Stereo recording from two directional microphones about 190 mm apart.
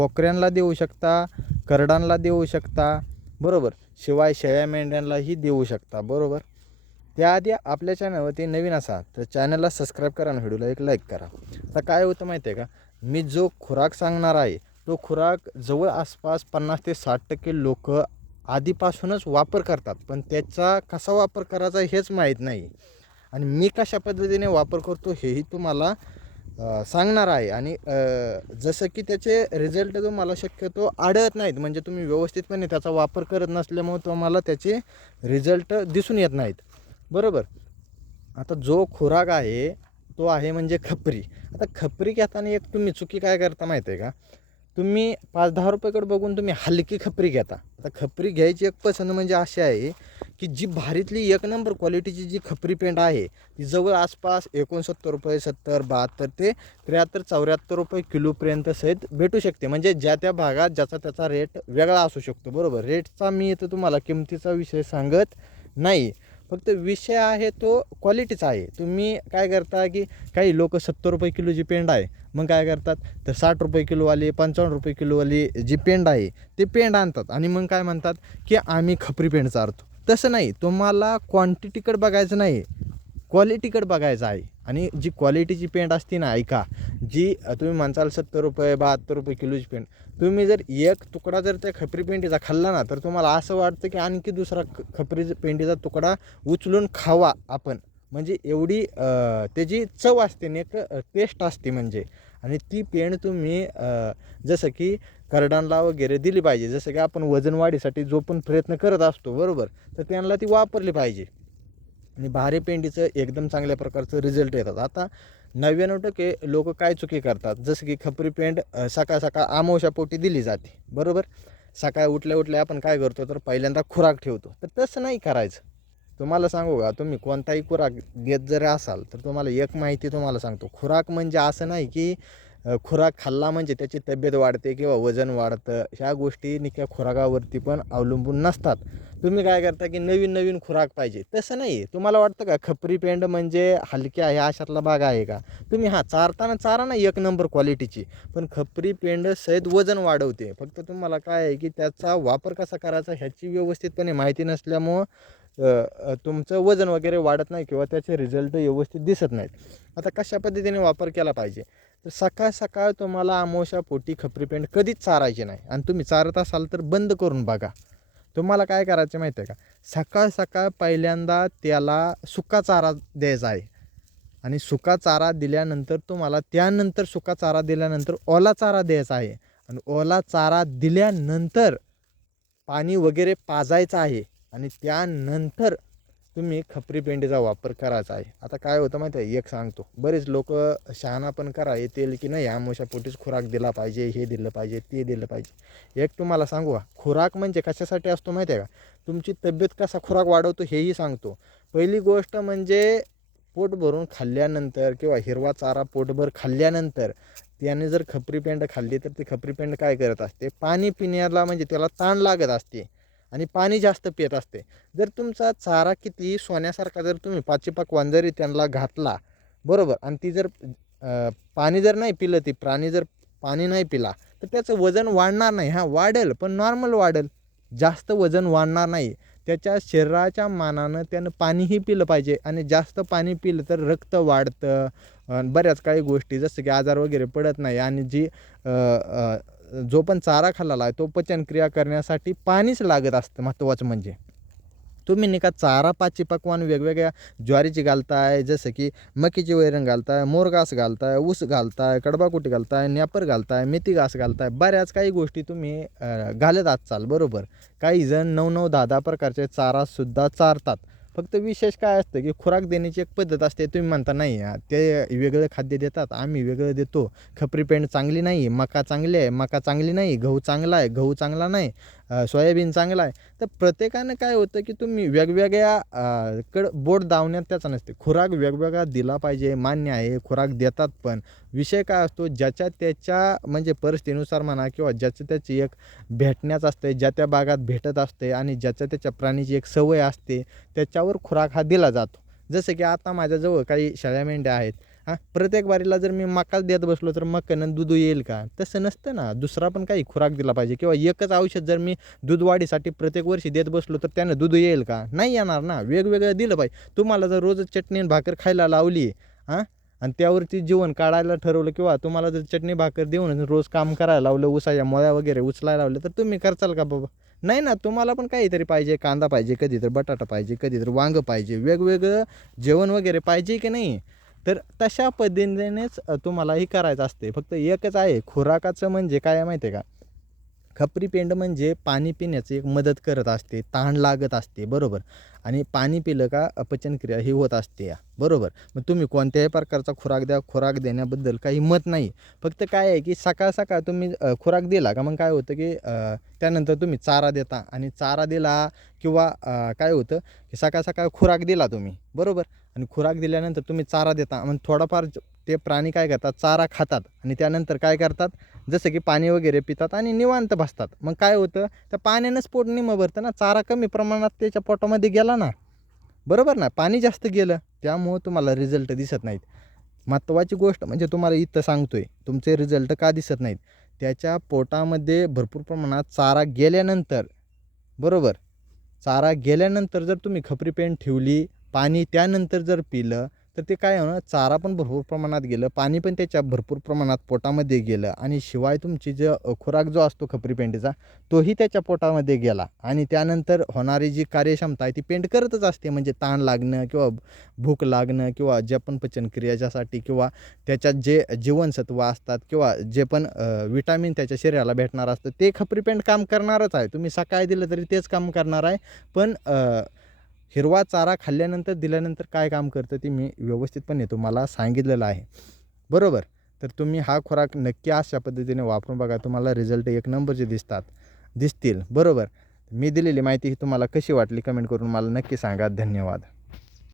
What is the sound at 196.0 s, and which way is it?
Speech, 10° right (ahead or behind).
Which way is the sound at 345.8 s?
40° right (ahead or behind).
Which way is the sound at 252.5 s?
35° right (ahead or behind).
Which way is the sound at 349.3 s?
40° right (ahead or behind).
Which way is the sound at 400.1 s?
40° right (ahead or behind).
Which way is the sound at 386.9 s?
20° right (ahead or behind).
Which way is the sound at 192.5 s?
45° right (ahead or behind).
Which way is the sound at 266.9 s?
20° right (ahead or behind).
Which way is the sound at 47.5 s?
40° right (ahead or behind).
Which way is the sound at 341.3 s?
20° right (ahead or behind).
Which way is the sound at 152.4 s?
60° right (ahead or behind).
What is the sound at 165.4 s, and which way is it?
Speech, 35° right (ahead or behind).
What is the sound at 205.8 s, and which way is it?
Speech, 40° right (ahead or behind).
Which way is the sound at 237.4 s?
25° right (ahead or behind).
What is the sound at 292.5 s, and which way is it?
A man's voice, 20° right (ahead or behind).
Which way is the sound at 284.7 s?
35° right (ahead or behind).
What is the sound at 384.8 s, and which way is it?
Speech, 35° right (ahead or behind).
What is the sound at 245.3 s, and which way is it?
Speech, 15° right (ahead or behind).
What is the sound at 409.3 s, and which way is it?
Speech, 40° right (ahead or behind).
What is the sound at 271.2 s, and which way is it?
Speech, 15° right (ahead or behind).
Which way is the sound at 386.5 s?
30° right (ahead or behind).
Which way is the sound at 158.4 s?
15° left (ahead or behind).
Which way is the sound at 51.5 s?
40° right (ahead or behind).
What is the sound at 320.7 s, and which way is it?
Speech, 35° right (ahead or behind).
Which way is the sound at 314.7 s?
15° right (ahead or behind).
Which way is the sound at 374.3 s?
40° right (ahead or behind).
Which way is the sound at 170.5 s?
20° right (ahead or behind).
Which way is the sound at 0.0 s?
10° right (ahead or behind).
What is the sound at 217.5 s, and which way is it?
Speech, 15° right (ahead or behind).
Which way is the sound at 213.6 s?
15° right (ahead or behind).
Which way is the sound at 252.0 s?
45° right (ahead or behind).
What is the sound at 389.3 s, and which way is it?
Speech, 35° right (ahead or behind).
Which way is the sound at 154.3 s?
5° right (ahead or behind).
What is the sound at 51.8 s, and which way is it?
Speech, 20° right (ahead or behind).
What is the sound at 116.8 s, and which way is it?
Speech, 10° right (ahead or behind).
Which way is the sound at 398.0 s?
30° right (ahead or behind).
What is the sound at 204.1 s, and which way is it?
Speech, 20° right (ahead or behind).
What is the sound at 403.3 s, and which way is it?
Speech, 40° right (ahead or behind).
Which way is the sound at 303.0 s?
25° right (ahead or behind).